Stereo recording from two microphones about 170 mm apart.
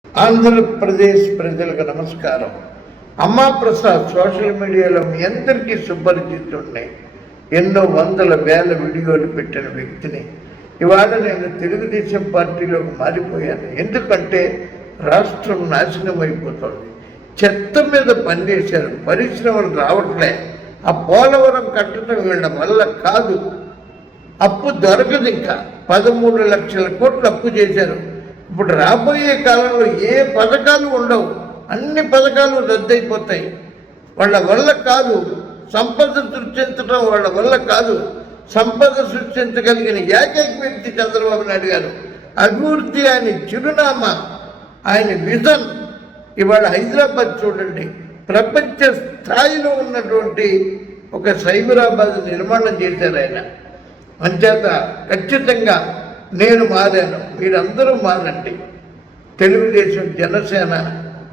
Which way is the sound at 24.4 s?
10° left (ahead or behind).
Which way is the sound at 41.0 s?
15° left (ahead or behind).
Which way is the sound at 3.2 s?
10° left (ahead or behind).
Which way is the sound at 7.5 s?
15° left (ahead or behind).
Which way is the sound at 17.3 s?
10° left (ahead or behind).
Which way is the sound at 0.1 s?
10° left (ahead or behind).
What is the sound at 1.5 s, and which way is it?
A man's voice, 45° right (ahead or behind).